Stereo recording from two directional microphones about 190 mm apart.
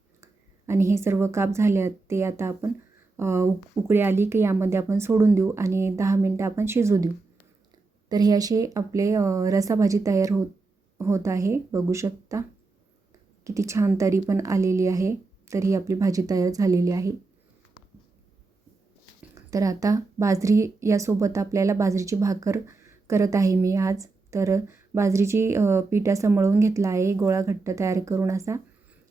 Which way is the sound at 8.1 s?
20° right (ahead or behind).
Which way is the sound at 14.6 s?
15° right (ahead or behind).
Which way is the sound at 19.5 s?
15° right (ahead or behind).